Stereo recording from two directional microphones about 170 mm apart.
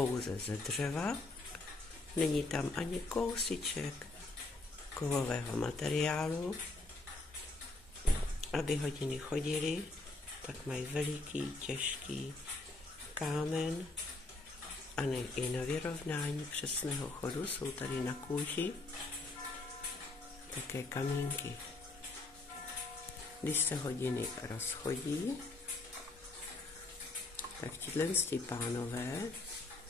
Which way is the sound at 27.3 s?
15° left (ahead or behind).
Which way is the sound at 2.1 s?
Centre (ahead or behind).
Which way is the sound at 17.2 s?
15° left (ahead or behind).